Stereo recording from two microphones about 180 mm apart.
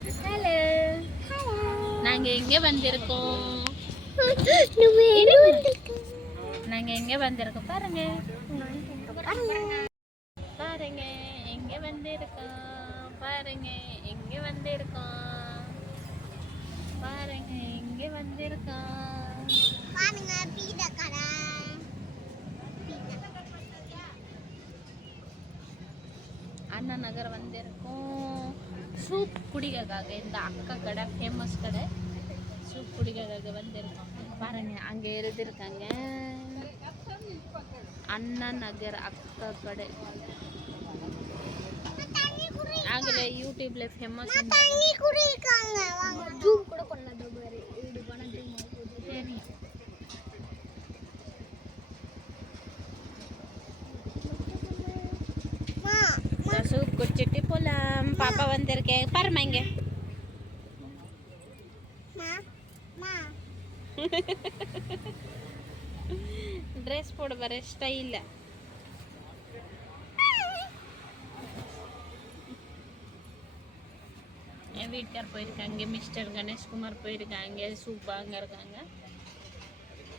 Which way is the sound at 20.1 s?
Centre (ahead or behind).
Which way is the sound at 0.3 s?
Centre (ahead or behind).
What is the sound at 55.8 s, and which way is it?
Vehicle, 30° left (ahead or behind).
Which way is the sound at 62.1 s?
10° left (ahead or behind).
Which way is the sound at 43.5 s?
25° left (ahead or behind).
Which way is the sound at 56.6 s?
5° right (ahead or behind).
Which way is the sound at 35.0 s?
20° left (ahead or behind).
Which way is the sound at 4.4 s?
Centre (ahead or behind).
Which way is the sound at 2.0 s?
5° left (ahead or behind).